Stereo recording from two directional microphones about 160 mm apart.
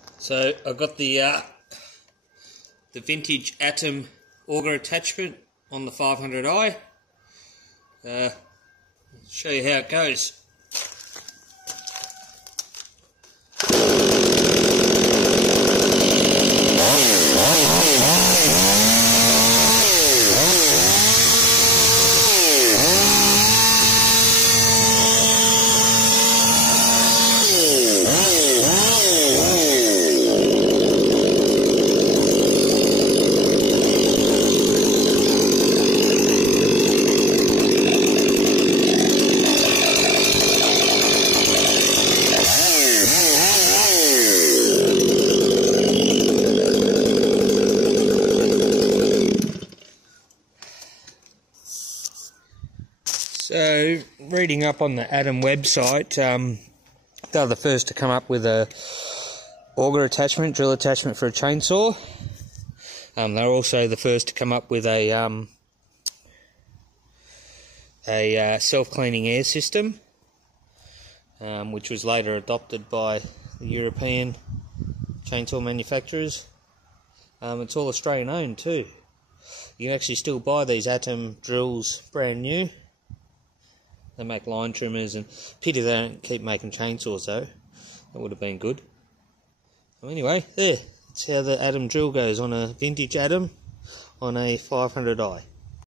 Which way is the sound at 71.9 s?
35° right (ahead or behind).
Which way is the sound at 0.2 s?
40° right (ahead or behind).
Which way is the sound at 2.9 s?
55° right (ahead or behind).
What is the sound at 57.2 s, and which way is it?
Speech, 20° right (ahead or behind).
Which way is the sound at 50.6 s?
5° left (ahead or behind).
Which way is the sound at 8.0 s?
60° right (ahead or behind).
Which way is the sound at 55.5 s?
45° right (ahead or behind).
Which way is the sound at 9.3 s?
50° right (ahead or behind).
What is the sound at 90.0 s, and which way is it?
Speech, 35° right (ahead or behind).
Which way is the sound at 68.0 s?
50° right (ahead or behind).